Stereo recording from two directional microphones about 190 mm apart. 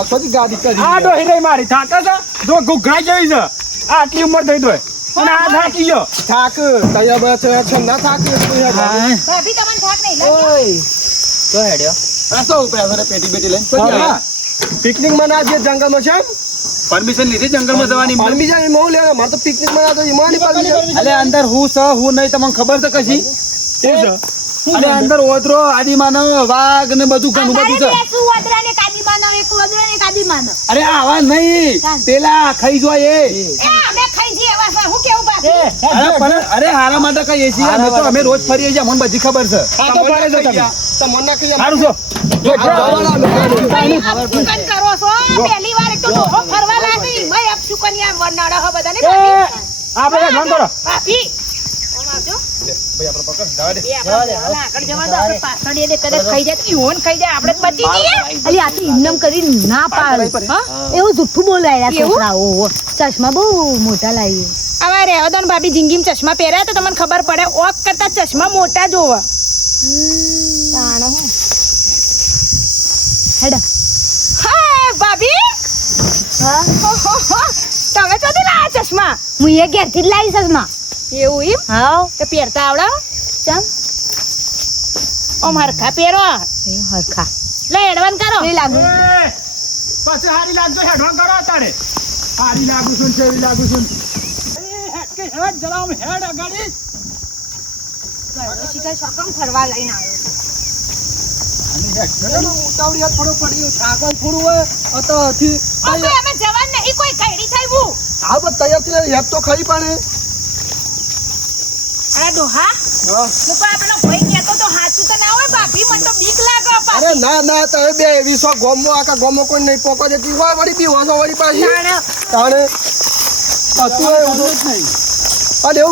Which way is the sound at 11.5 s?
Centre (ahead or behind).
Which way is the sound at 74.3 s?
5° right (ahead or behind).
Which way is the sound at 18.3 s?
45° right (ahead or behind).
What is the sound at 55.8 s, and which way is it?
Cricket, centre (ahead or behind).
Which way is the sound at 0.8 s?
10° right (ahead or behind).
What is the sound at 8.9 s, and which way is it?
Cricket, 20° right (ahead or behind).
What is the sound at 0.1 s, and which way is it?
Speech, 35° right (ahead or behind).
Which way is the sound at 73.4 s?
5° right (ahead or behind).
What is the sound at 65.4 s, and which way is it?
Speech, centre (ahead or behind).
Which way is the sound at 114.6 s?
20° right (ahead or behind).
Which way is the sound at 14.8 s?
45° right (ahead or behind).